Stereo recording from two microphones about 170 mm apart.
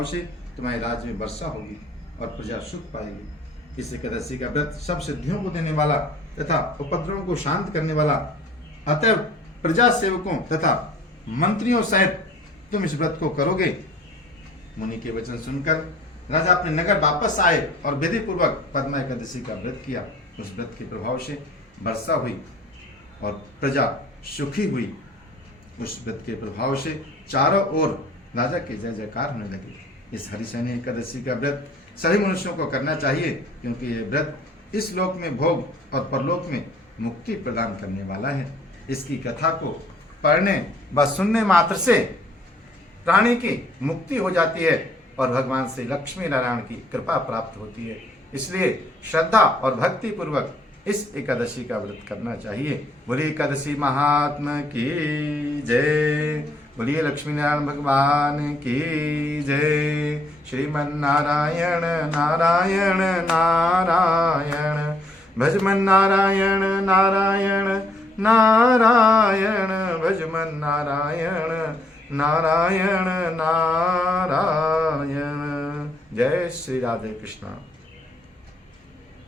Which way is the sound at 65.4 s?
5° right (ahead or behind).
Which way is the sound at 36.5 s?
65° left (ahead or behind).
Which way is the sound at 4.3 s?
40° left (ahead or behind).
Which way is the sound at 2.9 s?
40° left (ahead or behind).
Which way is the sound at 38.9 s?
70° left (ahead or behind).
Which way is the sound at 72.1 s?
10° right (ahead or behind).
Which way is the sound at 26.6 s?
65° left (ahead or behind).